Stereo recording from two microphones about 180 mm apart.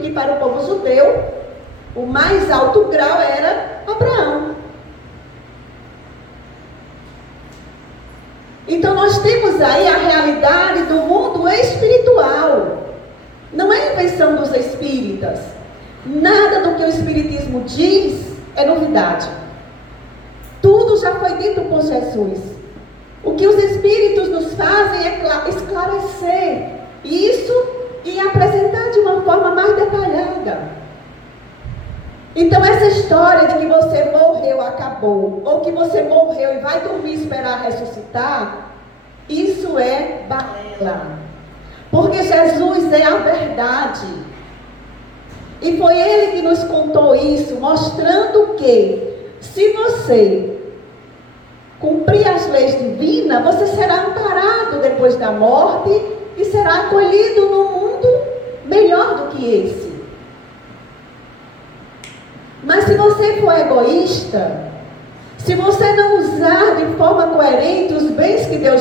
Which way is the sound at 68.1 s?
25° right (ahead or behind).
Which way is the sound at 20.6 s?
25° right (ahead or behind).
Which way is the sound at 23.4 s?
25° right (ahead or behind).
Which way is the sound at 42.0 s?
25° right (ahead or behind).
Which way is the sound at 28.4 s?
25° right (ahead or behind).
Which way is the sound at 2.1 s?
25° right (ahead or behind).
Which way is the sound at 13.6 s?
25° right (ahead or behind).